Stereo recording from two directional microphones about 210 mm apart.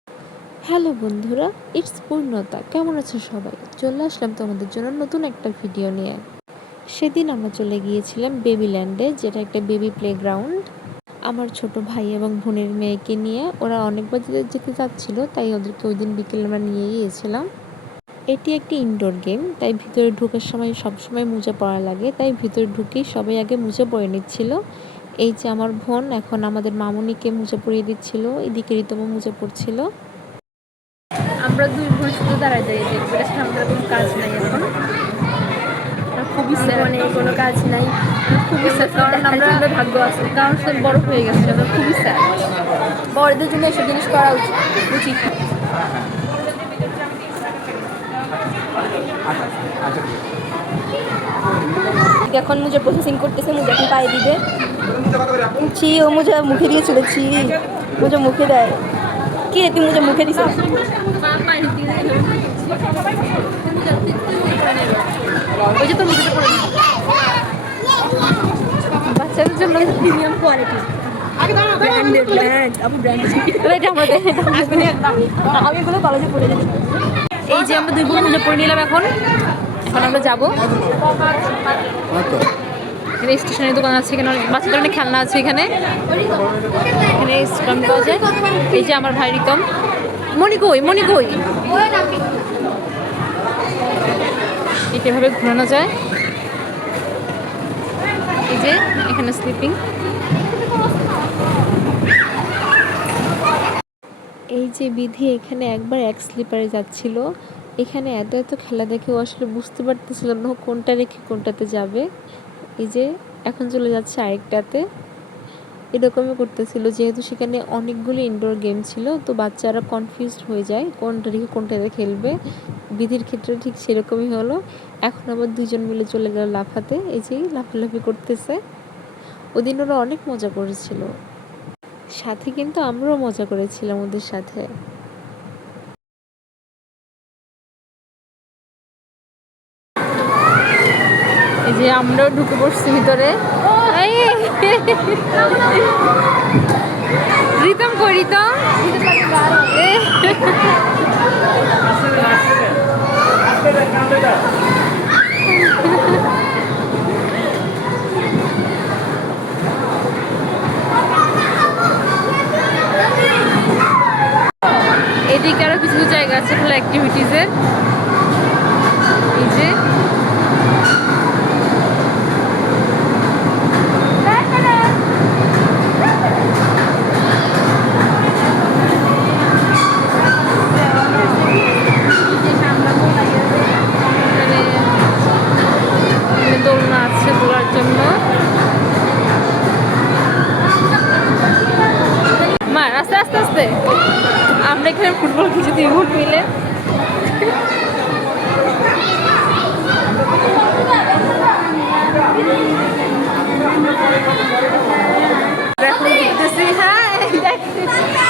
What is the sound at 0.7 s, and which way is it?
Speech, 25° left (ahead or behind).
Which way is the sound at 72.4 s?
45° right (ahead or behind).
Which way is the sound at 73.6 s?
Centre (ahead or behind).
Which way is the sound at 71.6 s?
10° right (ahead or behind).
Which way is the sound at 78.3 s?
Centre (ahead or behind).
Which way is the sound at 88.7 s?
5° right (ahead or behind).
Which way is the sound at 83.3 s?
Centre (ahead or behind).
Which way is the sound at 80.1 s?
15° right (ahead or behind).